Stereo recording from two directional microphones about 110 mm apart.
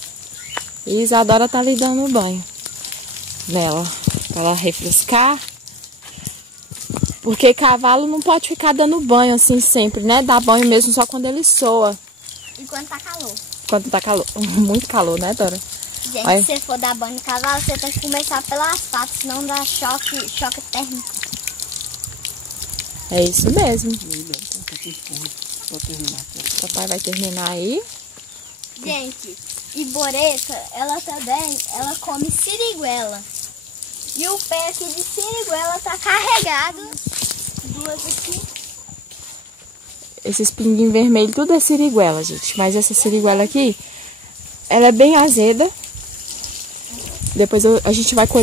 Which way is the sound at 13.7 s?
60° right (ahead or behind).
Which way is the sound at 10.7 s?
55° right (ahead or behind).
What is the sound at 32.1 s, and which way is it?
Speech, 25° left (ahead or behind).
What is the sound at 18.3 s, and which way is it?
Speech, 25° left (ahead or behind).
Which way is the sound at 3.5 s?
60° right (ahead or behind).